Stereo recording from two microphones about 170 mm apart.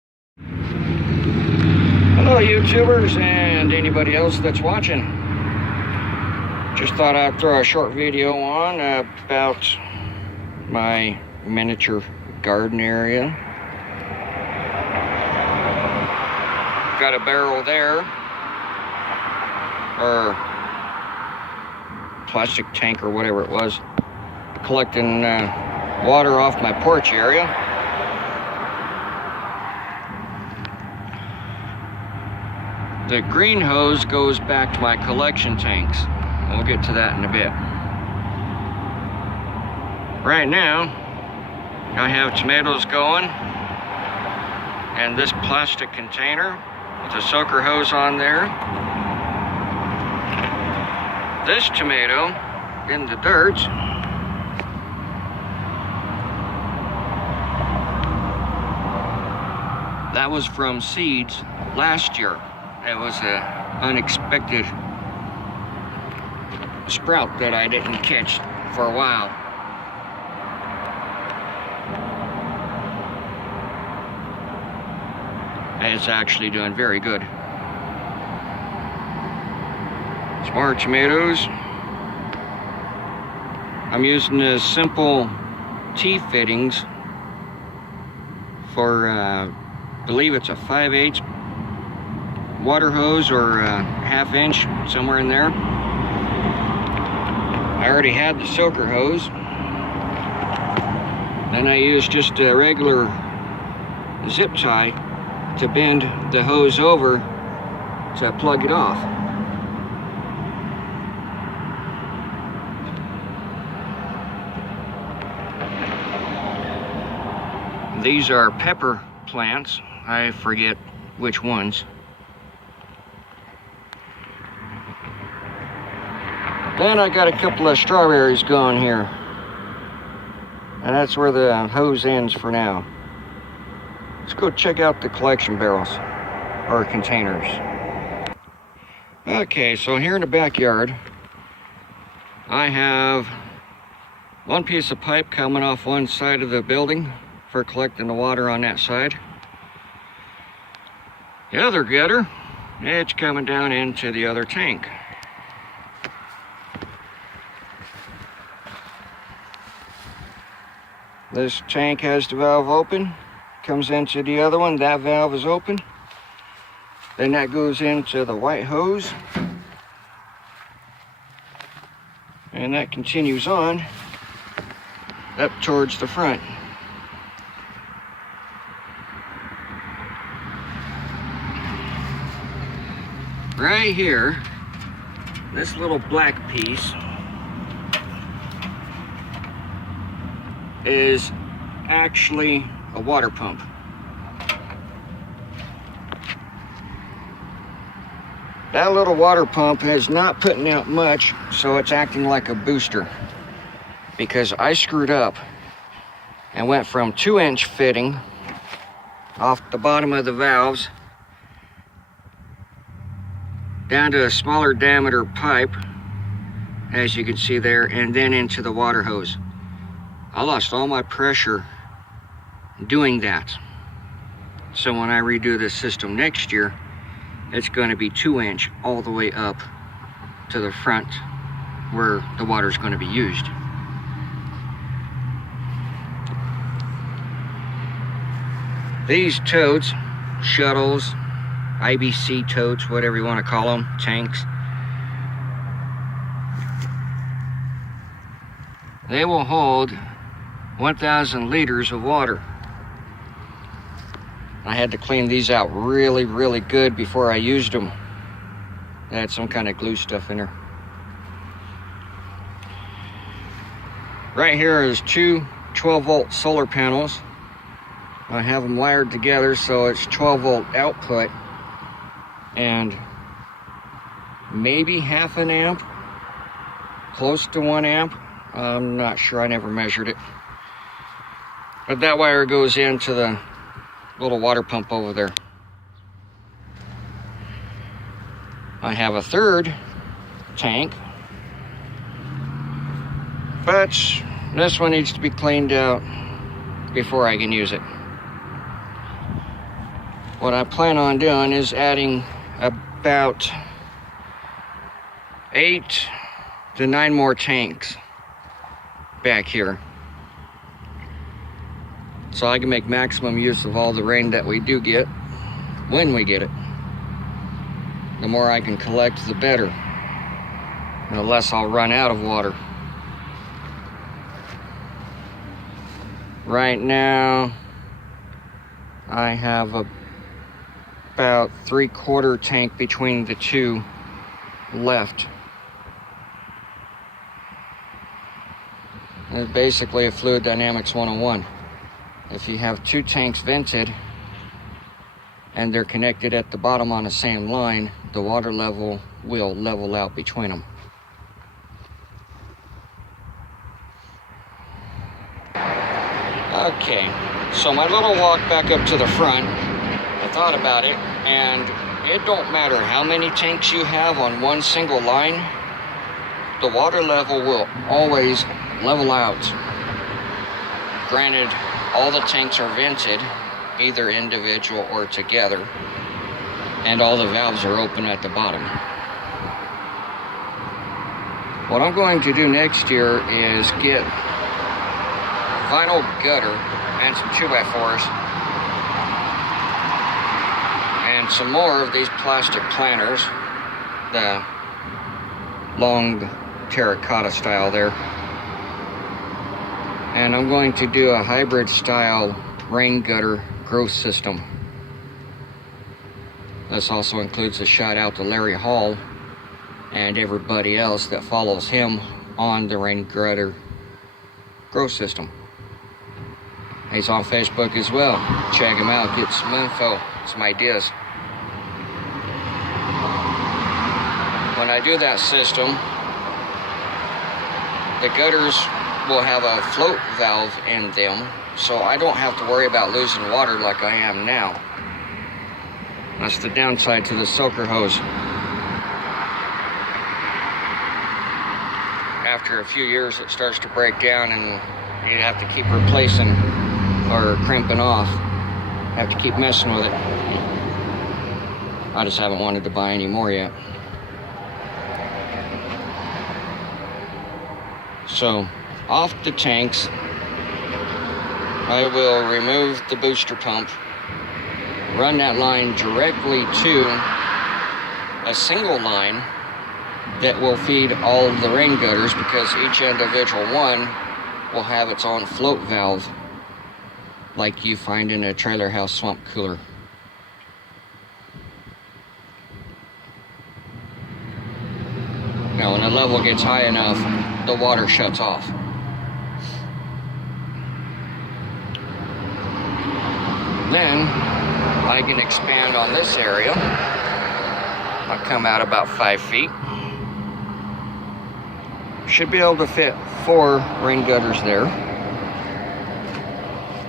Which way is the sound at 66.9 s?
30° left (ahead or behind).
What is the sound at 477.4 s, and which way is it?
Speech, 25° left (ahead or behind).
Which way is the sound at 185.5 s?
20° left (ahead or behind).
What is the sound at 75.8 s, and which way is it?
Speech, 15° left (ahead or behind).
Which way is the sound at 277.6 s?
15° left (ahead or behind).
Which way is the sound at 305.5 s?
5° left (ahead or behind).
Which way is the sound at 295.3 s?
Centre (ahead or behind).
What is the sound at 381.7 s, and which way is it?
Speech, 20° left (ahead or behind).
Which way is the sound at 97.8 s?
50° left (ahead or behind).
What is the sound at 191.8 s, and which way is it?
Speech, 35° left (ahead or behind).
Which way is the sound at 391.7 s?
30° left (ahead or behind).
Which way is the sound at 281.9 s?
Centre (ahead or behind).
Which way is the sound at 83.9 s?
25° left (ahead or behind).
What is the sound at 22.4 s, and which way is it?
Speech, 70° left (ahead or behind).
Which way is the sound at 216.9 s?
5° left (ahead or behind).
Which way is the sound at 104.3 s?
35° left (ahead or behind).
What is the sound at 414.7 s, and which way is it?
Speech, 30° left (ahead or behind).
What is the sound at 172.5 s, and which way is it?
Speech, 5° left (ahead or behind).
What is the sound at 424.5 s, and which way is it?
Speech, 20° left (ahead or behind).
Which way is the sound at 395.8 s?
15° left (ahead or behind).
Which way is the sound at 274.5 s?
20° left (ahead or behind).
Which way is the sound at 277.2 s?
25° left (ahead or behind).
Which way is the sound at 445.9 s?
30° left (ahead or behind).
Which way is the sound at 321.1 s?
15° left (ahead or behind).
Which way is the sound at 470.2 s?
30° left (ahead or behind).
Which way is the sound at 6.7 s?
15° left (ahead or behind).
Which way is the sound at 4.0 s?
70° left (ahead or behind).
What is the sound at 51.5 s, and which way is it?
Speech, 10° left (ahead or behind).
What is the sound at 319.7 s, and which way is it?
Vehicle, 50° left (ahead or behind).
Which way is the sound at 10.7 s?
20° left (ahead or behind).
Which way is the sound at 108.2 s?
30° left (ahead or behind).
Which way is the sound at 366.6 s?
35° left (ahead or behind).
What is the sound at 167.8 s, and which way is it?
Speech, 5° left (ahead or behind).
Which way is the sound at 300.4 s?
Centre (ahead or behind).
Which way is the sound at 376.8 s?
30° left (ahead or behind).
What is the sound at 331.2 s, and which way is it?
Speech, 15° left (ahead or behind).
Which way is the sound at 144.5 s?
20° left (ahead or behind).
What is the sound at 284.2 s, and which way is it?
Speech, centre (ahead or behind).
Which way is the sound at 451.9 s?
25° left (ahead or behind).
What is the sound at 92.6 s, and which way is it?
Speech, 30° left (ahead or behind).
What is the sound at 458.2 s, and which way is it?
Speech, 25° left (ahead or behind).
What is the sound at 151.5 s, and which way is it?
Speech, 10° left (ahead or behind).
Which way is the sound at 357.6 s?
30° left (ahead or behind).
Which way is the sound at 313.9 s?
25° left (ahead or behind).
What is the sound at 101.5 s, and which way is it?
Speech, 30° left (ahead or behind).